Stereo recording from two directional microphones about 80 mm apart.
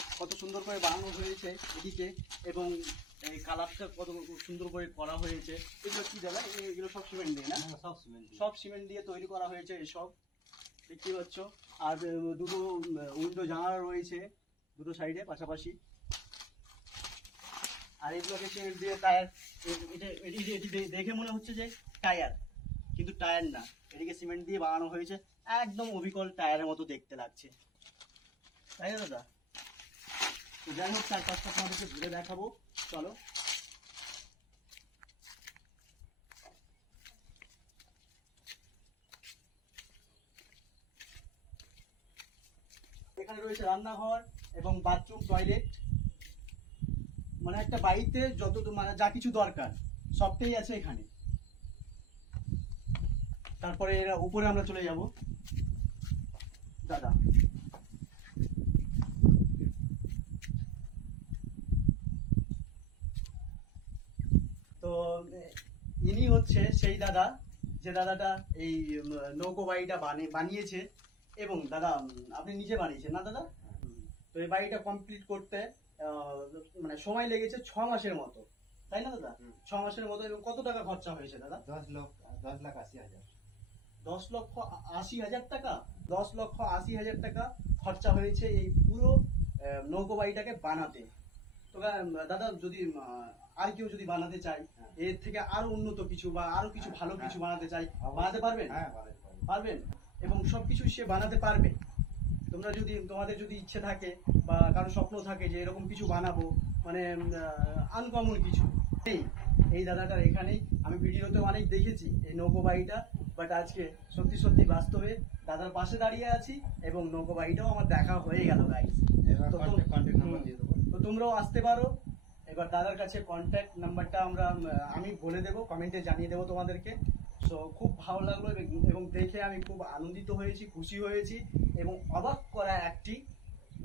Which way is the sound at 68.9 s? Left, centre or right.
Centre.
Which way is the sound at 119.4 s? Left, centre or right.
Right.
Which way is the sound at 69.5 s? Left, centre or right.
Centre.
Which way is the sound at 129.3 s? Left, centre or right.
Right.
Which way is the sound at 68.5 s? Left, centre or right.
Centre.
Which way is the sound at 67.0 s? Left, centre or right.
Centre.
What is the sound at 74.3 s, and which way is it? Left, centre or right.
A man's voice, right.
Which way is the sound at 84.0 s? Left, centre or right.
Right.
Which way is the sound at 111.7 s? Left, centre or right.
Right.